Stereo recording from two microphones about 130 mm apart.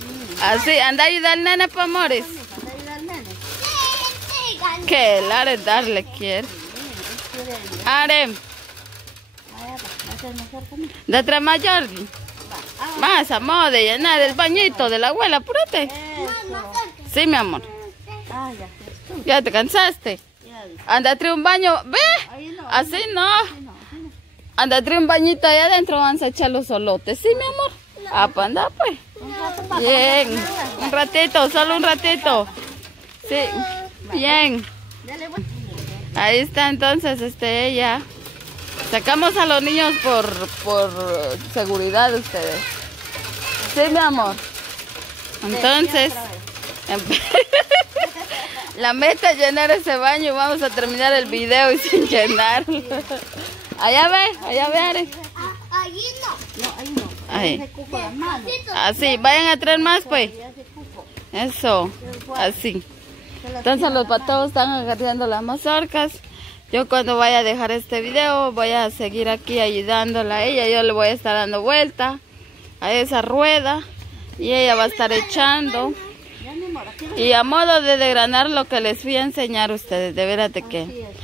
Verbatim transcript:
Así, anda a ayudar al nene, pues, Morris. Anda a ayudar al nene. Que él a darle quiere. Arem. ¿De tres más, Jordi? Más, amor, de llenar el bañito de la abuela, apúrate. Sí, mi amor. ¿Ya te cansaste? Anda a traer un baño. ¿Ve? Así no. Anda a traer un bañito allá adentro, vamos a echar los solotes. Sí, mi amor. Ah, pues anda, pues. Bien. Un ratito, solo un ratito. Sí. Bien. Ahí está entonces, este, ella. Sacamos a los niños por, por seguridad de ustedes. Sí, mi amor. Entonces, la meta es llenar ese baño y vamos a terminar el video y sin llenarlo. Allá ve, allá ve, Are. Allí no. No, ahí no. Ahí. Así, vayan a traer más, pues. Eso, así. Entonces los patos están agarrando las mazorcas. Yo cuando vaya a dejar este video voy a seguir aquí ayudándola a ella. Yo le voy a estar dando vuelta a esa rueda y ella va a estar echando. Y a modo de desgranar lo que les fui a enseñar a ustedes, de veras de que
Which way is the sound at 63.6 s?
25° left (ahead or behind).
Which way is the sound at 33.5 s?
30° left (ahead or behind).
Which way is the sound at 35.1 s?
Centre (ahead or behind).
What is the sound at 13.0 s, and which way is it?
A woman's voice, centre (ahead or behind).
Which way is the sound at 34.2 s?
10° left (ahead or behind).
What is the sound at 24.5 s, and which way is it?
A woman's voice, 5° left (ahead or behind).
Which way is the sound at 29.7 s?
20° left (ahead or behind).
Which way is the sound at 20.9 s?
5° right (ahead or behind).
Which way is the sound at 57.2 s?
5° left (ahead or behind).